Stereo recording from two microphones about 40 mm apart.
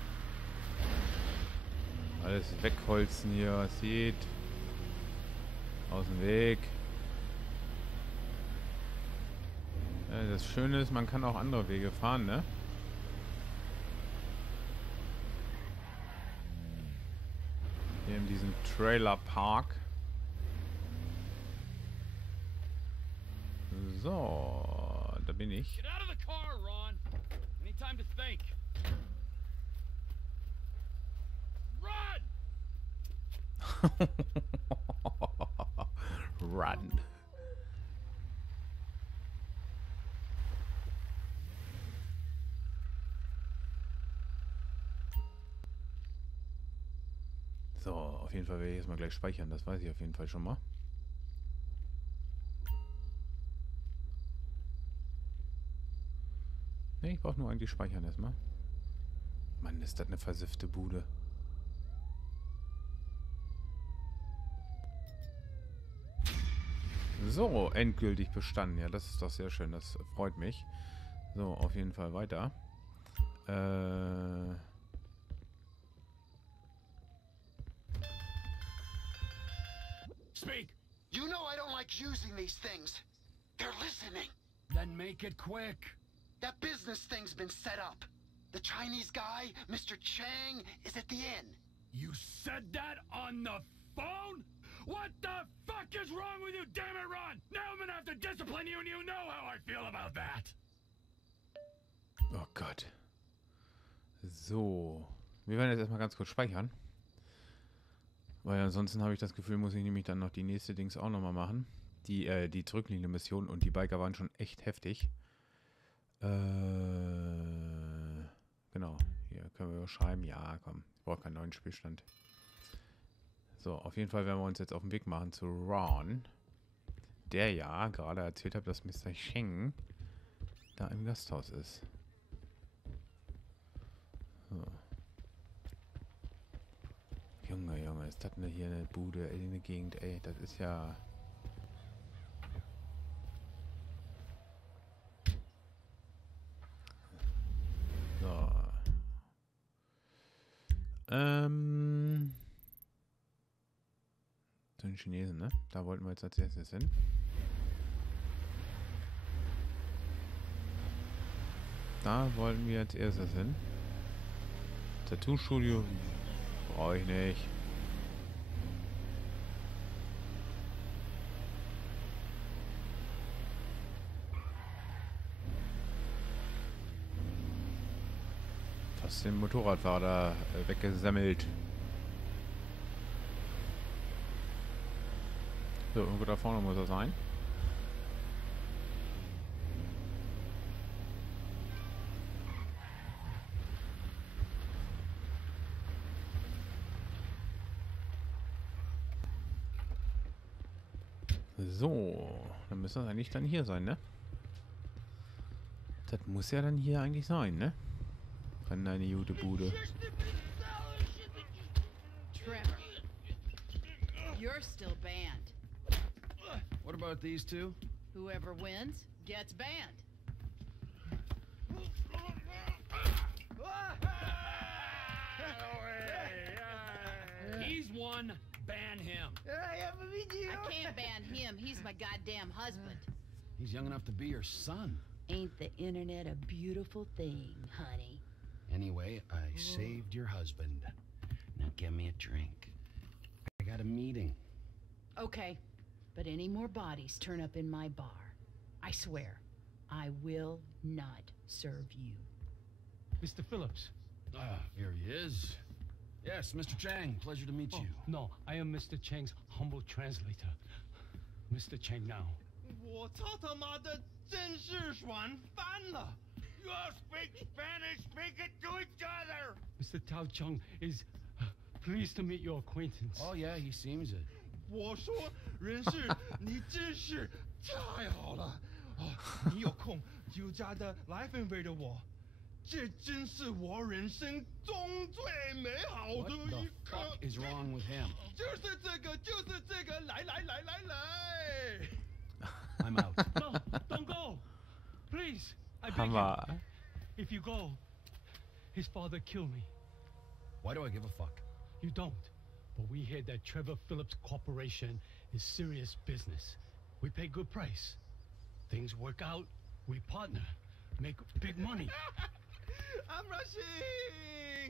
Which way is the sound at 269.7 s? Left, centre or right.
Right.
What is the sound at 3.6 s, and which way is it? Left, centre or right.
Speech, centre.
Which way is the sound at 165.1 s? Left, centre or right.
Centre.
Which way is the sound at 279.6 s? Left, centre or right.
Right.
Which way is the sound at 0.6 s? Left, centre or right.
Right.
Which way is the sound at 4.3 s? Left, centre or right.
Right.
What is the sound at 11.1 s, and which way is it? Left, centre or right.
Speech, centre.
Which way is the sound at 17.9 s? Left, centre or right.
Right.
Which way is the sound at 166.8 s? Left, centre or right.
Centre.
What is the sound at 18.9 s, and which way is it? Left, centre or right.
Speech, centre.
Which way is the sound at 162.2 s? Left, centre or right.
Right.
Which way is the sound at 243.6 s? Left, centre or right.
Right.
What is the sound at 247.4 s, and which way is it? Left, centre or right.
A man's voice, right.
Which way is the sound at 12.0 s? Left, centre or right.
Centre.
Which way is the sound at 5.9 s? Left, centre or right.
Right.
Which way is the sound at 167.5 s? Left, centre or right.
Right.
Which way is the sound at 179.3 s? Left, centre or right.
Centre.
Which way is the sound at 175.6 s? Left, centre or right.
Right.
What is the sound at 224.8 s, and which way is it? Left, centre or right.
Sheep, right.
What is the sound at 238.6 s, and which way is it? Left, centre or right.
Speech, right.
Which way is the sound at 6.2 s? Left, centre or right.
Centre.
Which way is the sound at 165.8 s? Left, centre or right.
Right.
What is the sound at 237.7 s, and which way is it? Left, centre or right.
Whispering, right.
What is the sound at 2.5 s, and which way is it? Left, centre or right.
Speech, right.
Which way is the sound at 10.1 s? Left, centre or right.
Centre.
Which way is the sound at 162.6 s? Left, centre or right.
Centre.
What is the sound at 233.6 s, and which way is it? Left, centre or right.
Speech, right.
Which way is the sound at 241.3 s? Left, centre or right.
Right.